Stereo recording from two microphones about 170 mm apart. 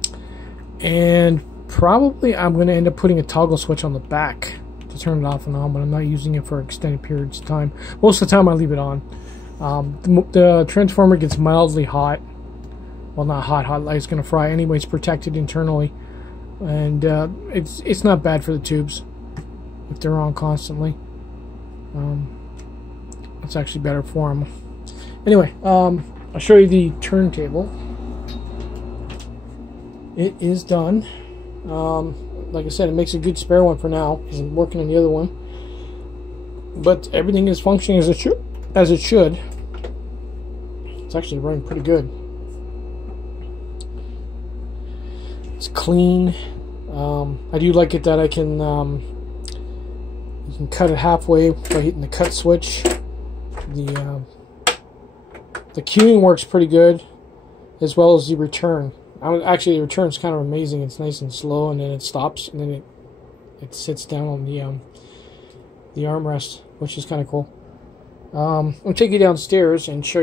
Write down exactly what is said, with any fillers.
And probably I'm going to end up putting a toggle switch on the back to turn it off and on, but I'm not using it for extended periods of time. Most of the time I leave it on. Um, the, the transformer gets mildly hot. Well, not hot, hot, like it's going to fry. Anyway, it's protected internally. And uh, it's, it's not bad for the tubes if they're on constantly. Um, it's actually better for them. Anyway, um, I'll show you the turntable. It is done. Um, like I said, it makes a good spare one for now because I'm working on the other one. But everything is functioning as it should. As it should. It's actually running pretty good. It's clean. Um, I do like it that I can um, you can cut it halfway by hitting the cut switch. The uh, the queuing works pretty good, as well as the return. I actually, the return is kind of amazing. It's nice and slow, and then it stops, and then it it sits down on the um, the armrest, which is kind of cool. Um, I'll take you downstairs and show you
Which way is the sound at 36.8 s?
25° left (ahead or behind).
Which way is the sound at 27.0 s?
20° left (ahead or behind).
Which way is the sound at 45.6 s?
30° left (ahead or behind).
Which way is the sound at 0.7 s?
25° left (ahead or behind).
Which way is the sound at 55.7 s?
30° left (ahead or behind).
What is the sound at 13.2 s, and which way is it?
Speech, 20° left (ahead or behind).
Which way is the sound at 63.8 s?
25° left (ahead or behind).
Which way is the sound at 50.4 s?
25° left (ahead or behind).